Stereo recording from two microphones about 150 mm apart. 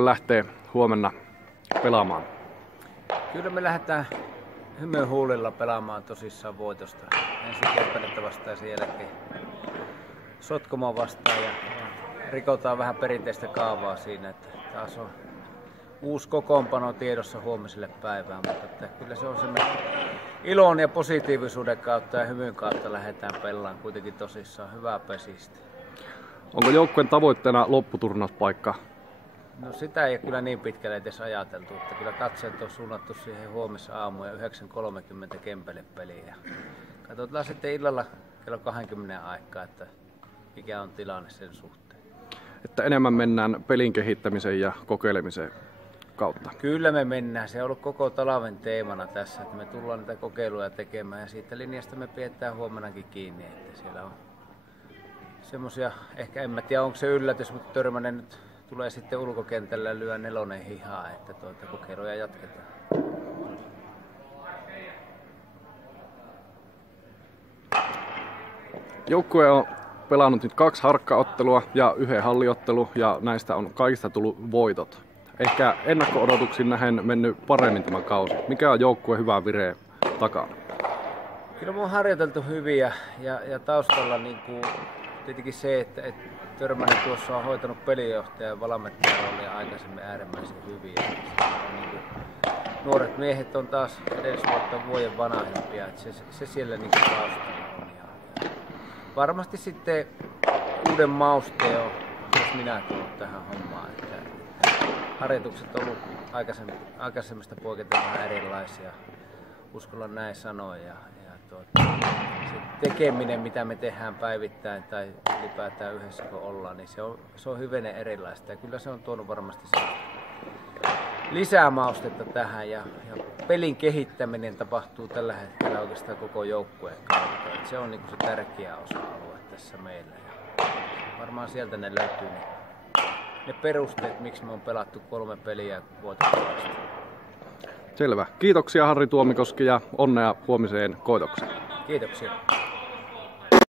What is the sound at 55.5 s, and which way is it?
A man's voice, centre (ahead or behind).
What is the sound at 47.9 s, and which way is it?
A man's voice, centre (ahead or behind).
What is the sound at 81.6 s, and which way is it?
Speech, centre (ahead or behind).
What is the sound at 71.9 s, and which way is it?
Speech, 5° left (ahead or behind).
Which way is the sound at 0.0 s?
5° left (ahead or behind).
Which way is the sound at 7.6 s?
25° right (ahead or behind).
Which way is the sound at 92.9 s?
Centre (ahead or behind).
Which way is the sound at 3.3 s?
Centre (ahead or behind).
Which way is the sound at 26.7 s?
5° left (ahead or behind).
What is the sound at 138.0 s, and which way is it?
Speech, 5° left (ahead or behind).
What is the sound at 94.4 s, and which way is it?
Speech, 70° left (ahead or behind).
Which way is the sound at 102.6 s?
Centre (ahead or behind).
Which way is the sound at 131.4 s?
Centre (ahead or behind).